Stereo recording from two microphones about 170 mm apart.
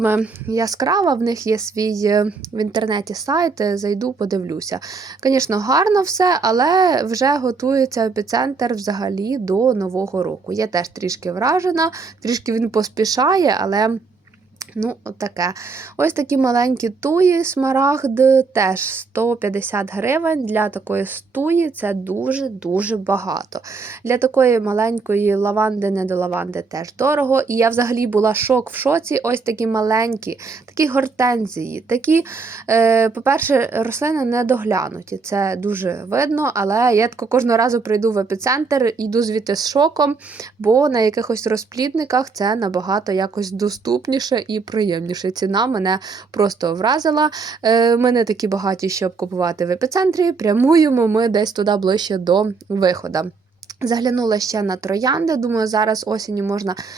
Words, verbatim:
яскрава, в них є свій в інтернеті сайт, зайду, подивлюся. Звісно, гарно все, але вже готується епіцентр взагалі до Нового року. Я теж трішки вражена, трішки він поспішає, але... Ну, таке. Ось такі маленькі туї, смарагд, теж сто п'ятдесят гривень. Для такої туї це дуже-дуже багато. Для такої маленької лаванди, не до лаванди, теж дорого. І я взагалі була шок в шоці. Ось такі маленькі, такі гортензії. Такі, е, по-перше, рослини недоглянуті. Це дуже видно, але я тако кожного разу прийду в епіцентр, йду звідти з шоком, бо на якихось розплідниках це набагато якось доступніше і приємніше. Ціна мене просто вразила. Е, ми не такі багаті, щоб купувати в епіцентрі. Прямуємо ми десь туди ближче до виходу. Заглянула ще на троянди. Думаю, зараз осінню можна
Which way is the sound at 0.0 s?
10° right (ahead or behind).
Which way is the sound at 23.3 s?
20° right (ahead or behind).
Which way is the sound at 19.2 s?
15° right (ahead or behind).